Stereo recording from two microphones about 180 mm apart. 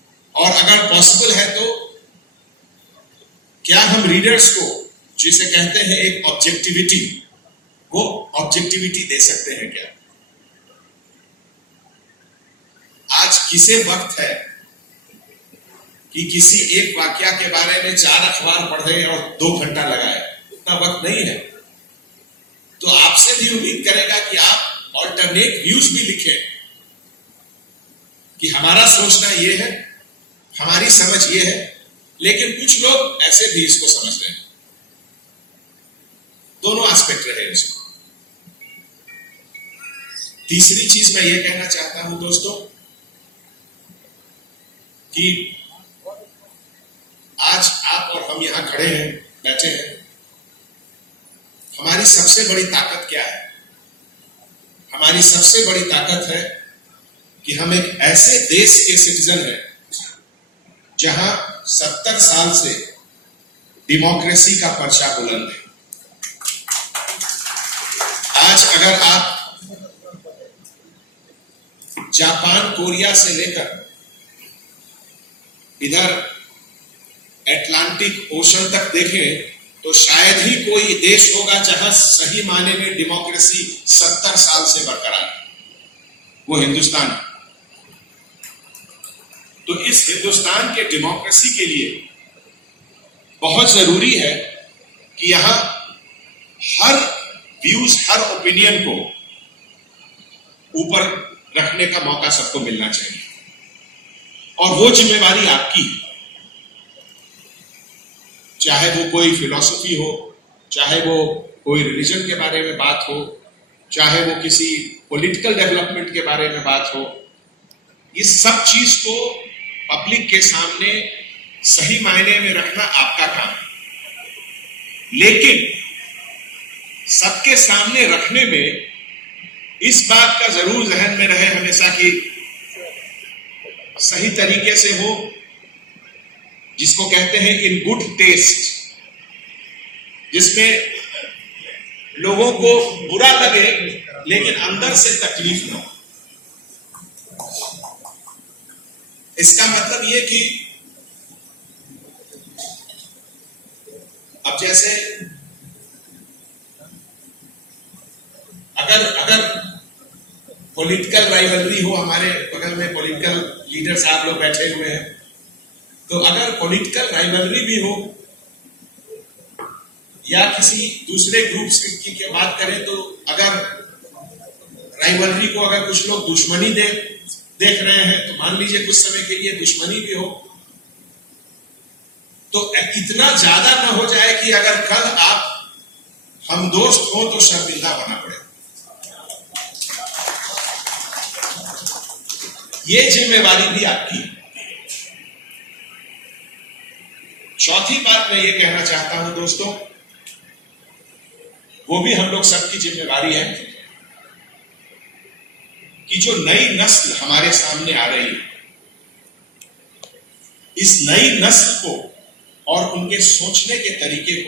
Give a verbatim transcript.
और अगर पॉसिबल है तो क्या हम रीडर्स को, जिसे कहते हैं एक ऑब्जेक्टिविटी, वो ऑब्जेक्टिविटी दे सकते हैं क्या? आज किसे वक्त है कि किसी एक वाकया के बारे में चार अखबार पढ़े और दो घंटा लगाए? उतना वक्त नहीं है। तो आपसे भी उम्मीद करेगा कि आप ऑल्टरनेट व्यूज भी लिखें कि हमारा सोचना यह है, हमारी समझ यह है, लेकिन कुछ लोग ऐसे भी इसको समझ रहे हैं। दोनों एस्पेक्ट रहे इसको। तीसरी चीज मैं ये कहना चाहता हूं दोस्तों कि आज आप और हम यहां खड़े हैं, बैठे हैं, हमारी सबसे बड़ी ताकत क्या है? हमारी सबसे बड़ी ताकत है कि हम एक ऐसे देश के सिटीजन हैं जहां सत्तर साल से डेमोक्रेसी का पर्चा बुलंद है। आज अगर आप जापान, कोरिया से लेकर इधर अटलांटिक ओशन तक देखें तो शायद ही कोई देश होगा जहां सही मायने में डेमोक्रेसी सत्तर साल से बरकरार है, वो हिंदुस्तान है। तो इस हिंदुस्तान के डेमोक्रेसी के लिए बहुत जरूरी है कि यहां हर व्यूज, हर ओपिनियन को ऊपर रखने का मौका सबको मिलना चाहिए, और वो जिम्मेवारी आपकी है। चाहे वो कोई फिलॉसफी हो, चाहे वो कोई रिलीजन के बारे में बात हो, चाहे वो किसी पॉलिटिकल डेवलपमेंट के बारे में बात हो, इस सब चीज को पब्लिक के सामने सही मायने में रखना आपका काम है। लेकिन सबके सामने रखने में इस बात का जरूर जहन में रहे हमेशा कि सही तरीके से हो, जिसको कहते हैं इन गुड टेस्ट, जिसमें लोगों को बुरा लगे लेकिन अंदर से तकलीफ न हो। इसका मतलब यह कि अब जैसे अगर अगर पॉलिटिकल राइवलरी हो, हमारे बगल में पॉलिटिकल लीडर्स आप लोग बैठे हुए हैं, तो अगर पॉलिटिकल राइवलरी भी हो या किसी दूसरे ग्रुप की, की बात करें तो अगर राइवलरी को अगर कुछ लोग दुश्मनी दे देख रहे हैं तो मान लीजिए कुछ समय के लिए दुश्मनी भी हो, तो इतना ज्यादा ना हो जाए कि अगर कल आप हम दोस्त हो तो शर्मिंदा होना पड़े। ये जिम्मेवारी भी आपकी है। चौथी बात मैं ये कहना चाहता हूं दोस्तों, वो भी हम लोग सबकी जिम्मेवारी है कि जो नई नस्ल हमारे सामने आ रही है, इस नई नस्ल को और उनके सोचने के तरीके को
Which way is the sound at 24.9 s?
65° left (ahead or behind).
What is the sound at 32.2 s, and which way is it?
A man's voice, 65° left (ahead or behind).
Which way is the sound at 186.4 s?
60° left (ahead or behind).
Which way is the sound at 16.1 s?
60° left (ahead or behind).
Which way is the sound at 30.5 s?
65° left (ahead or behind).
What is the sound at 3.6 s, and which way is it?
A man's voice, 60° left (ahead or behind).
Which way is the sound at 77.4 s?
70° left (ahead or behind).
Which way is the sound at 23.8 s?
60° left (ahead or behind).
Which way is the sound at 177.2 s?
55° left (ahead or behind).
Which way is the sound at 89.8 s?
5° right (ahead or behind).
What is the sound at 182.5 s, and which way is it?
A man's voice, 60° left (ahead or behind).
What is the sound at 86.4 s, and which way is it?
A man's voice, 10° left (ahead or behind).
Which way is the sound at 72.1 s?
65° left (ahead or behind).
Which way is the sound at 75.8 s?
75° left (ahead or behind).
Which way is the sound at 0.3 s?
60° left (ahead or behind).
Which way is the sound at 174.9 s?
55° left (ahead or behind).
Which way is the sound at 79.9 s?
75° left (ahead or behind).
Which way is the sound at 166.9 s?
60° left (ahead or behind).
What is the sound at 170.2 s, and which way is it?
A man's voice, 60° left (ahead or behind).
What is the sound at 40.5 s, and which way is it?
A man's voice, 65° left (ahead or behind).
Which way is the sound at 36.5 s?
65° left (ahead or behind).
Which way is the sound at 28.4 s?
60° left (ahead or behind).